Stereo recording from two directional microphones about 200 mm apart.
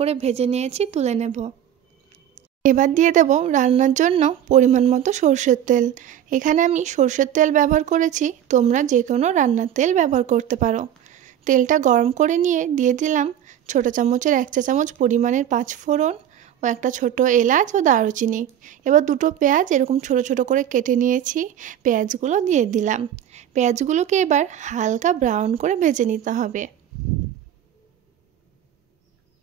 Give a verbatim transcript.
করে ভেজে নিয়েছি, তুলে নেব। এবার দিয়ে দেব রান্নার জন্য পরিমাণ মতো সরষের তেল। এখানে আমি সরষের তেল ব্যবহার করেছি, তোমরা যে কোনো রান্নার তেল ব্যবহার করতে পারো। তেলটা গরম করে নিয়ে দিয়ে দিলাম ছোটো চামচের এক চা চামচ পরিমাণের পাঁচ ফোড়ন ও একটা ছোট এলাচ ও দারুচিনি। এবার দুটো পেঁয়াজ এরকম ছোট ছোট করে কেটে নিয়েছি, পেঁয়াজগুলো দিয়ে দিলাম। পেঁয়াজগুলোকে এবার হালকা ব্রাউন করে ভেজে নিতে হবে।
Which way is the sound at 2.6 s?
40° right (ahead or behind).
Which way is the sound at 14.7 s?
40° right (ahead or behind).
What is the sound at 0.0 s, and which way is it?
Speech, 30° right (ahead or behind).